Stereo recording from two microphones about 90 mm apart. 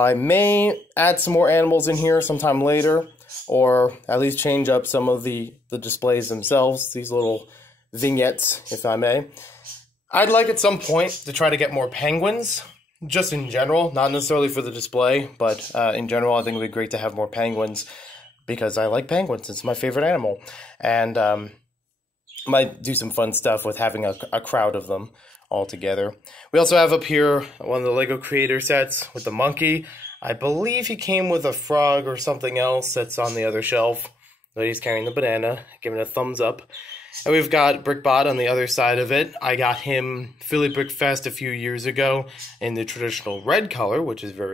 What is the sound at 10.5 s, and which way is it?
Speech, 10° left (ahead or behind).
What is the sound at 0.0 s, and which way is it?
Speech, 25° left (ahead or behind).